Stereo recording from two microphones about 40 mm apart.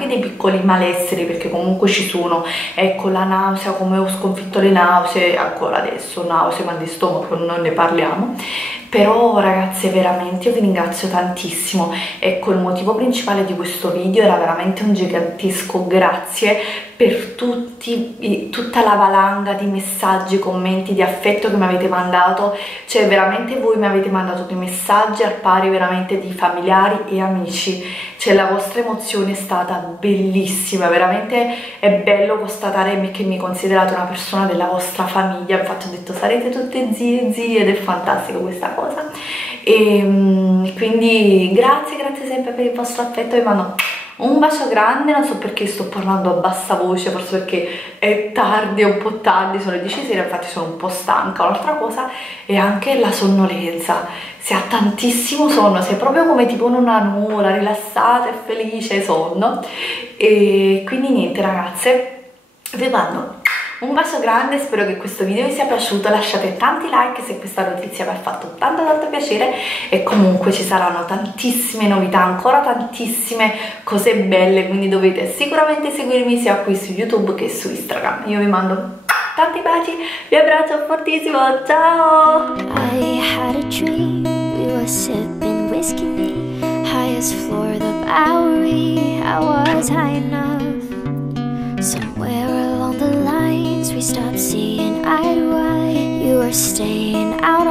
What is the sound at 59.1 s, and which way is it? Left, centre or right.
A woman's voice, centre.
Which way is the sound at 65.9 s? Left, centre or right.
Centre.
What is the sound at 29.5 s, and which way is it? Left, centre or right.
A woman's voice, centre.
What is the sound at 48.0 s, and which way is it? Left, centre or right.
A woman's voice, centre.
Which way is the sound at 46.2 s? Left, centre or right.
Centre.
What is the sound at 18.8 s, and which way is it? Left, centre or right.
Speech, centre.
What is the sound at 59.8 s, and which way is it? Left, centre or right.
A woman's voice, centre.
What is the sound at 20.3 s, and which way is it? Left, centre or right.
A woman's voice, centre.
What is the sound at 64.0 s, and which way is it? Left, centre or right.
A woman's voice, centre.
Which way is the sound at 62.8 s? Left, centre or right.
Centre.